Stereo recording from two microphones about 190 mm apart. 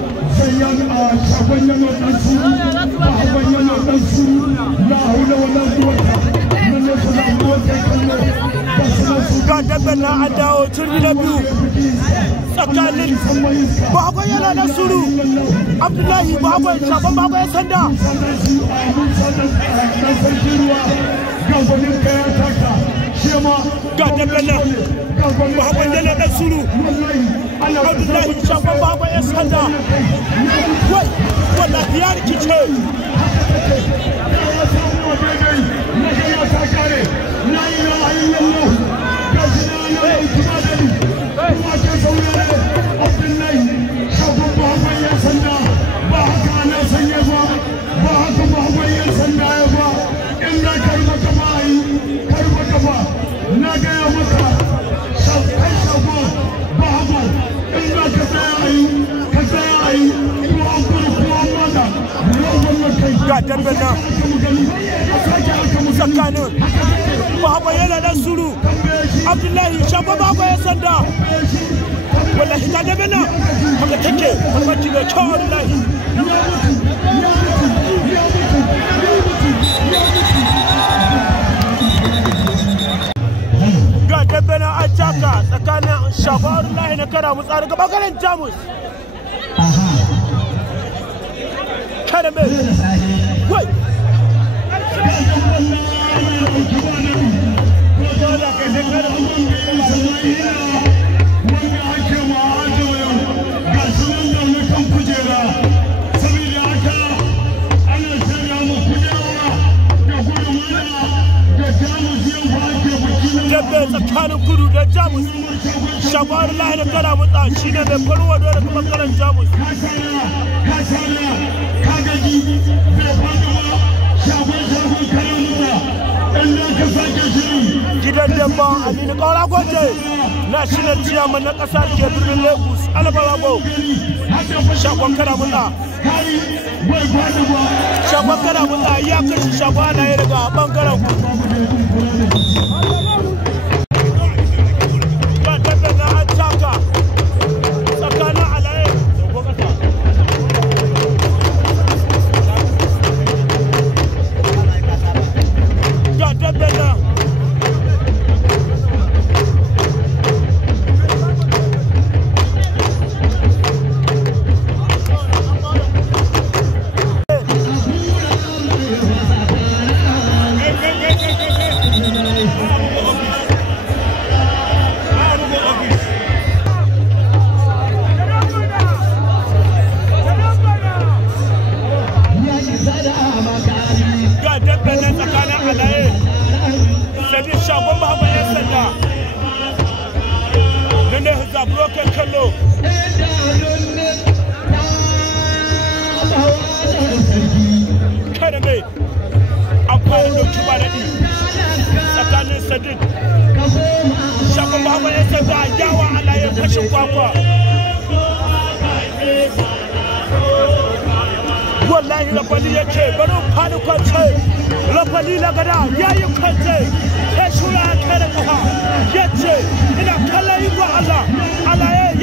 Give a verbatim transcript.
Sayang syahwanya no tansi, bahawanya no tansi, la hawla wala quwwata illa billah. Ga dabana adawo turmi na biyu tsakanin Bahagon yana da suru Abdullahi Bahagon shaban Bahagon sanda ga dabana Bahagon yana da suru Abdullahi shaban Bahagon sanda wai wallahi ya rikice ga dambana tsakanin Bahagon yana da suru Abdullahi shaban Bahagon sanda wallahi ga dambana haka take farmaki da kyau wallahi ga dambana a caka tsakanin shaban Abdullahi na kara mu tsara gaba garin Jamus Karame wai Dabbe tsakanin kudu da Jamus Shaban Abdullahi na kara mutsa shi ne mai farwa da kuma karan Jamus kagaji zai fadawa shagon-shagon karan mutsa inda ka sake shiri gidan dabba Aminu Kaura Goje national chairman na kasa ke birnin Lagos Alabarago shagon kara mutsa shagon kara mutsa ya kashi shagon na yi daga bangaren wallahi Rafali ya ce bari fadi kwance Rafali lagada ya yi kwance ya shura ya kai da kafa ya ce ina kallon yi wa Allah Allah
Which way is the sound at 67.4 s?
25° right (ahead or behind).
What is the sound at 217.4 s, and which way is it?
Music, 40° right (ahead or behind).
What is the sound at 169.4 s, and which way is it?
Music, 50° left (ahead or behind).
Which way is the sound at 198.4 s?
35° right (ahead or behind).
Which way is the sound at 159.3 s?
45° left (ahead or behind).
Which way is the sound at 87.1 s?
25° right (ahead or behind).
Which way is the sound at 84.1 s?
20° right (ahead or behind).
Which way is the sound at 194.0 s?
50° left (ahead or behind).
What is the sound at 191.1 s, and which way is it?
Music, 35° right (ahead or behind).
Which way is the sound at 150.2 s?
45° left (ahead or behind).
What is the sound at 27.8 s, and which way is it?
Speech, 35° right (ahead or behind).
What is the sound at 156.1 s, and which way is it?
Music, 30° right (ahead or behind).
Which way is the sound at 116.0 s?
30° right (ahead or behind).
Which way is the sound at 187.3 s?
35° right (ahead or behind).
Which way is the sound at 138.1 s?
20° right (ahead or behind).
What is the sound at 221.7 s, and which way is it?
Music, 35° right (ahead or behind).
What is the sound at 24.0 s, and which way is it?
Speech, 40° right (ahead or behind).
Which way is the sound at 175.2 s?
45° right (ahead or behind).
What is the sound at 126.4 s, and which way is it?
Speech, 50° left (ahead or behind).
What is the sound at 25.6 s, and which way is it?
Speech, 45° right (ahead or behind).